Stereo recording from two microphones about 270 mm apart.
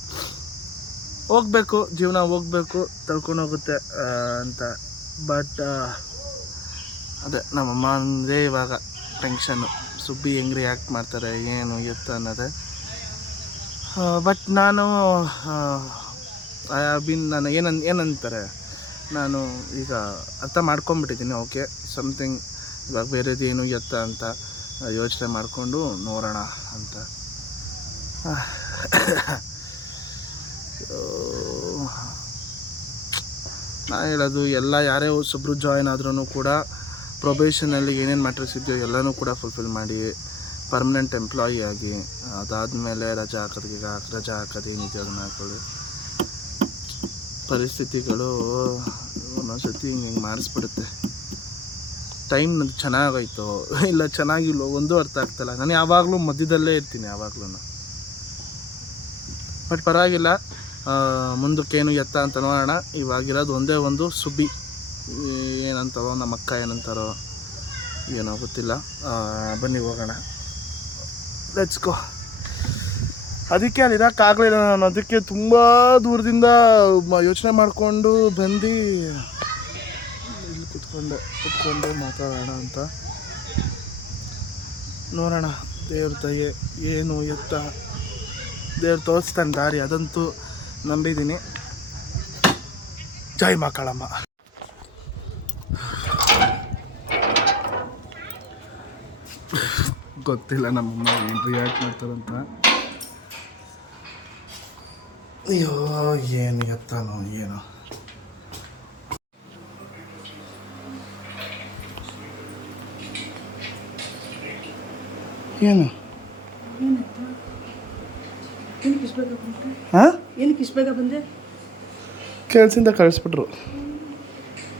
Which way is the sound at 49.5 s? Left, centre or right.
Centre.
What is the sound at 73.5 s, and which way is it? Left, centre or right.
Speech, centre.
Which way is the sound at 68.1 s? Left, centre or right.
Centre.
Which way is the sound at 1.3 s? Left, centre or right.
Centre.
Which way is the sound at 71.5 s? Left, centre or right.
Centre.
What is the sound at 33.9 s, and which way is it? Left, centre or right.
Speech, centre.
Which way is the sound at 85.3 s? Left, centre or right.
Centre.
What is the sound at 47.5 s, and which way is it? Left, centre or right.
Speech, centre.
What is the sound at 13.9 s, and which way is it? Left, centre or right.
Speech, centre.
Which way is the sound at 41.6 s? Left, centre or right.
Centre.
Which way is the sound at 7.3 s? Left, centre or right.
Centre.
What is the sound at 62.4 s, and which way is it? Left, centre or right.
Speech, centre.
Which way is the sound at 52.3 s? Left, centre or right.
Centre.